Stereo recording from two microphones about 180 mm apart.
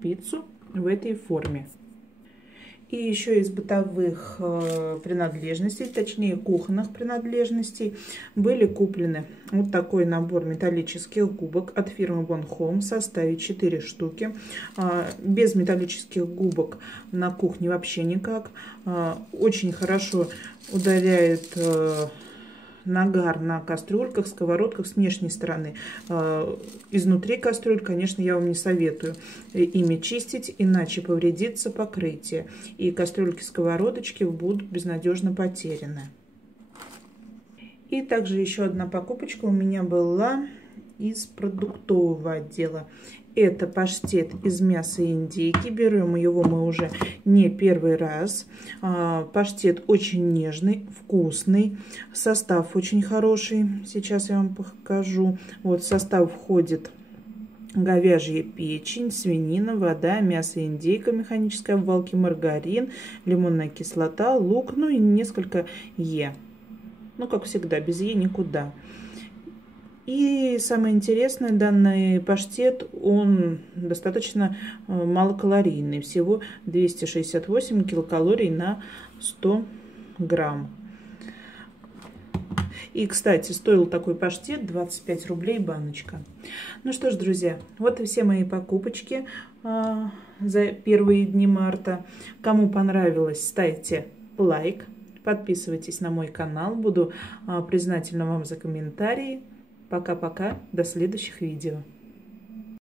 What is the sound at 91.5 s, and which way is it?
Speech, 15° right (ahead or behind).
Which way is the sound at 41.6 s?
15° right (ahead or behind).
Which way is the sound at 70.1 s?
20° right (ahead or behind).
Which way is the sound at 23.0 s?
15° right (ahead or behind).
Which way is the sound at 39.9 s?
15° right (ahead or behind).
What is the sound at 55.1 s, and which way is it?
A woman's voice, 20° right (ahead or behind).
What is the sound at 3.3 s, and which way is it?
Speech, 10° right (ahead or behind).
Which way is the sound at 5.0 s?
10° right (ahead or behind).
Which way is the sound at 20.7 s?
20° right (ahead or behind).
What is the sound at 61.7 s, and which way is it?
Speech, 20° right (ahead or behind).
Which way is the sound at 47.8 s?
15° right (ahead or behind).